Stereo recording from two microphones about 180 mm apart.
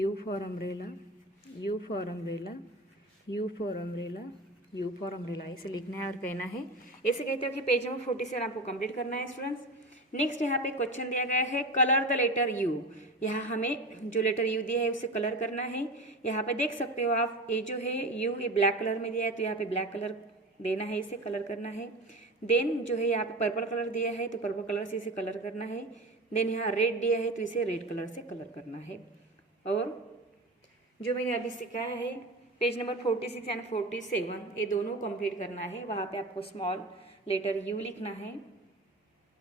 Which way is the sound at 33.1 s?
25° left (ahead or behind).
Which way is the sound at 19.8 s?
35° left (ahead or behind).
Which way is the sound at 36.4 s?
30° left (ahead or behind).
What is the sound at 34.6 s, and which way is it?
A woman's voice, 45° left (ahead or behind).